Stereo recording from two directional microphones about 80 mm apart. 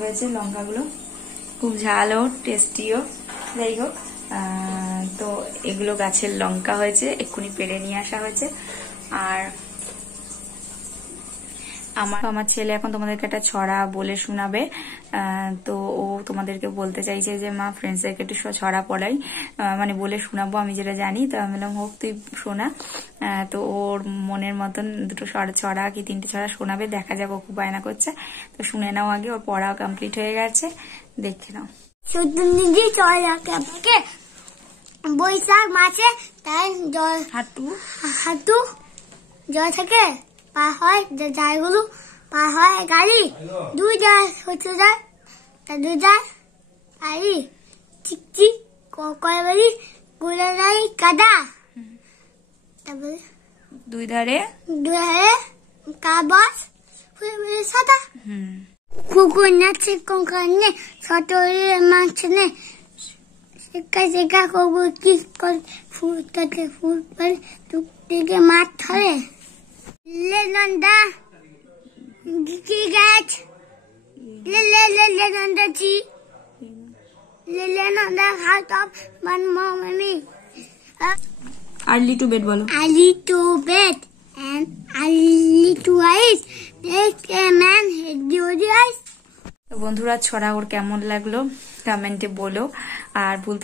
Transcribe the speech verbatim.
হয়েছে লঙ্কাগুলো খুব ঝালও টেস্টিও। যাই হোক, তো এগুলো গাছের লঙ্কা হয়েছে, এক্ষুনি পেড়ে নিয়ে আসা হয়েছে। আর আমার আমার ছেলে এখন তোমাদেরকে একটা ছড়া বলে শোনাবে। তো ও তোমাদেরকে বলতে চাইছে যে মা ফ্রেন্ডসদেরকে একটু ছড়া পড়াই, মানে বলে শোনাবো আমি যেটা জানি। তো আমি বললাম হোক তুই শোনা। তো ওর মনের মতন দুটো ছড়া কি তিনটে ছড়া শোনাবে, দেখা যাক ও খুব বায়না করছে। তো শুনে নাও আগে, ওর পড়াও কমপ্লিট হয়ে গেছে, দেখে নাও। বৈশাখ মাসে তাই হাঁটু হাঁটু জল থাকে পার হয় জায়গুলো পার হয় গাড়ি, দুই যায় হচ্ছে যায় তা দুই যায় গাড়ি চিক চিক করে বাড়ি গুলে যাই কাদা, তারপরে দুই ধারে দুই ধারে কাগজ সাদা। কুকুর নাচে কঙ্কার নে ছোট মাছ নে শেখা শেখা কুকুর কি করে ফুল তাকে ফুল করে টুক থেকে মাছ ধরে। Le nanda, gigi gat, le le le le nanda chi, le le nanda hot up one more me. Early to bed bolo. Early to bed and early to eyes. Make a man do the eyes. বন্ধুরা ছড়া ওর কেমন লাগলো কমেন্টে বলো আর ভুল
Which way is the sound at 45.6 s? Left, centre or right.
Right.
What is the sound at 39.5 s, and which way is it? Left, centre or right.
Mantra, right.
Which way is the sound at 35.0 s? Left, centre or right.
Right.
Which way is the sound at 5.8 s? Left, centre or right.
Centre.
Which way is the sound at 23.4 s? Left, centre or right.
Right.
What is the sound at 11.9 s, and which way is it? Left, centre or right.
Speech, centre.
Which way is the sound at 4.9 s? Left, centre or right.
Right.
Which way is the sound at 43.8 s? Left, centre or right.
Right.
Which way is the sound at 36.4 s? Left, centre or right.
Right.